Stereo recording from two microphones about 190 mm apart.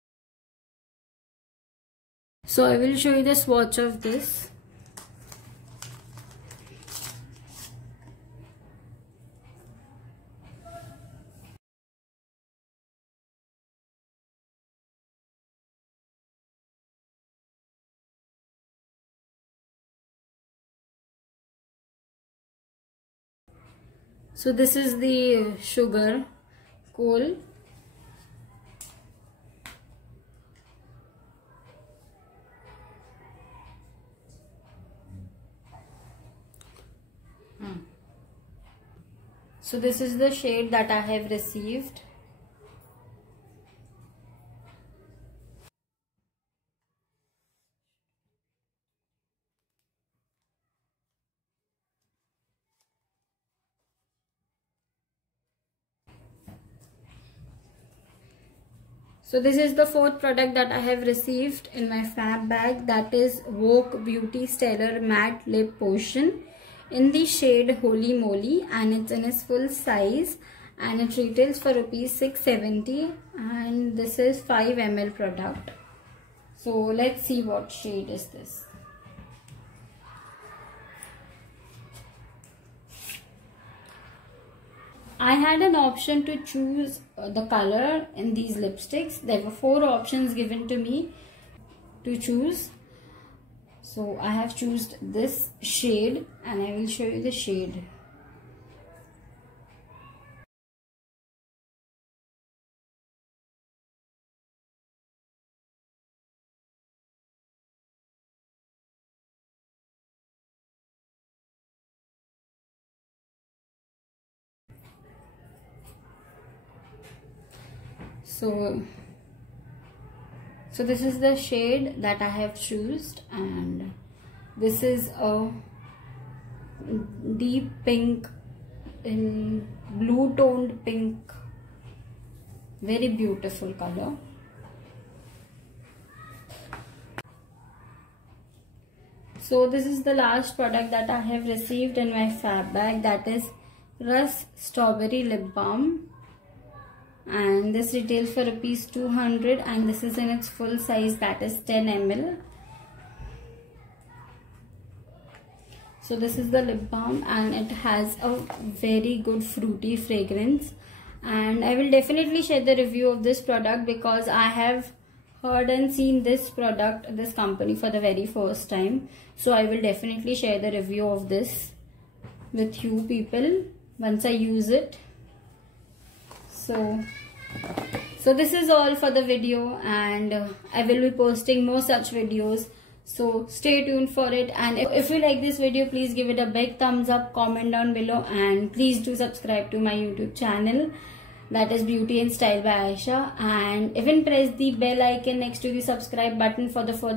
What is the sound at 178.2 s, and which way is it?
A woman's voice, 45° left (ahead or behind).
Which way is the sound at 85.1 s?
40° left (ahead or behind).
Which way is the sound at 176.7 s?
35° left (ahead or behind).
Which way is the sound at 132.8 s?
45° left (ahead or behind).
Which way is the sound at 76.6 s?
40° left (ahead or behind).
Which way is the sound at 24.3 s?
60° left (ahead or behind).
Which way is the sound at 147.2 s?
40° left (ahead or behind).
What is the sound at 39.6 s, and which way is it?
A woman's voice, 45° left (ahead or behind).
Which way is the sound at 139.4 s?
40° left (ahead or behind).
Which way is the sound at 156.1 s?
40° left (ahead or behind).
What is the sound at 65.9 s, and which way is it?
A woman's voice, 55° left (ahead or behind).